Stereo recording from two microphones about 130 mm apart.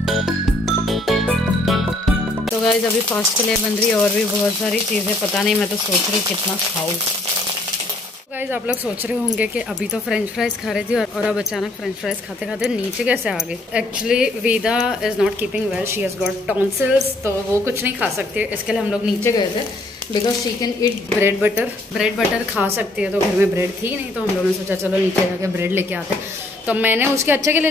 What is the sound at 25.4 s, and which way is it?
Speech, 15° right (ahead or behind).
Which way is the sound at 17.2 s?
20° right (ahead or behind).